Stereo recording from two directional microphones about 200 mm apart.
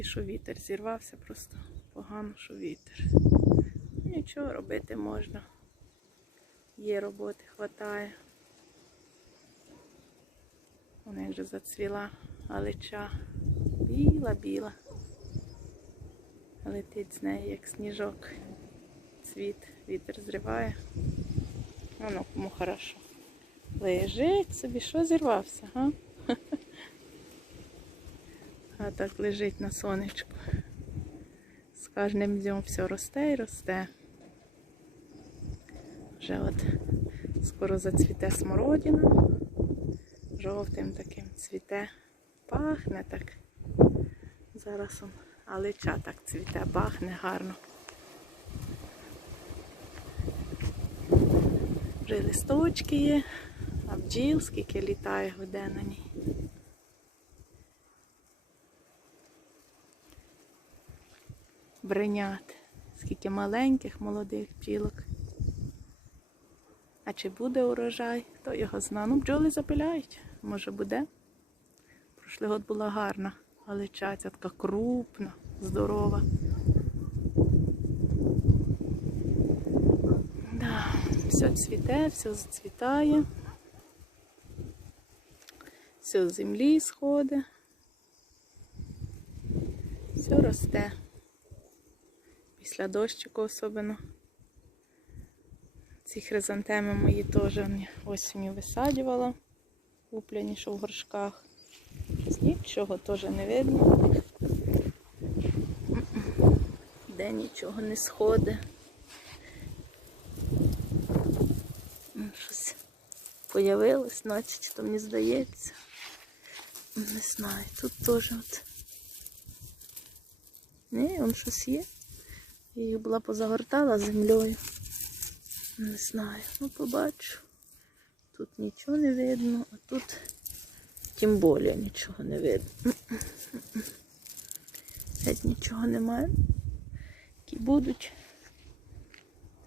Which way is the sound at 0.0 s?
10° right (ahead or behind).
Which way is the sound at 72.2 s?
10° right (ahead or behind).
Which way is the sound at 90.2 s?
5° left (ahead or behind).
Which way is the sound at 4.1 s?
10° right (ahead or behind).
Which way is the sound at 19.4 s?
5° right (ahead or behind).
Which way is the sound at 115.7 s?
Centre (ahead or behind).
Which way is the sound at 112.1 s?
5° right (ahead or behind).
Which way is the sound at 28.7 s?
Centre (ahead or behind).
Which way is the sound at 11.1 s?
5° right (ahead or behind).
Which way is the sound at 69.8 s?
5° right (ahead or behind).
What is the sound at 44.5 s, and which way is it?
Speech, 15° right (ahead or behind).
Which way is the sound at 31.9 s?
Centre (ahead or behind).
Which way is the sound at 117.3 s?
10° right (ahead or behind).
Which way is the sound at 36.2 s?
Centre (ahead or behind).